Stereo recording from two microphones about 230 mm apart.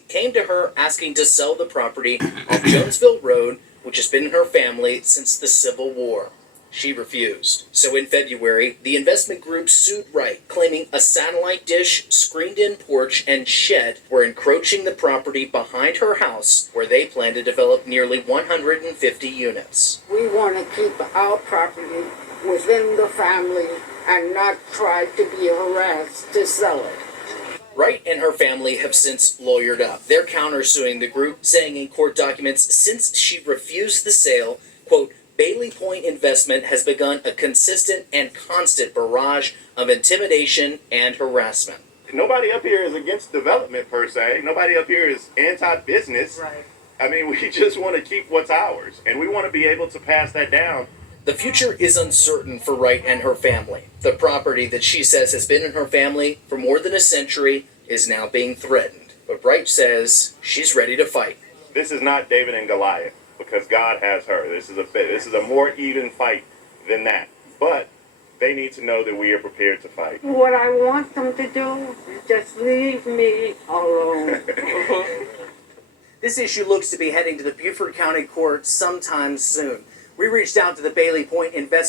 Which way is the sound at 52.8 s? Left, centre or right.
Left.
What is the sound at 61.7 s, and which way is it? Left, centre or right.
Speech, centre.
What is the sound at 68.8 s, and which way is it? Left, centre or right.
Speech, left.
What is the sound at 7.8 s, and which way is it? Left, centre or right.
Speech, left.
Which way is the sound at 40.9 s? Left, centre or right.
Centre.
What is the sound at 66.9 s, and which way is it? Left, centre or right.
Speech, left.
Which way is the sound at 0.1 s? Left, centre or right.
Left.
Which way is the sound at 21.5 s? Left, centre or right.
Left.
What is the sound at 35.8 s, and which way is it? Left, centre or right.
Speech, centre.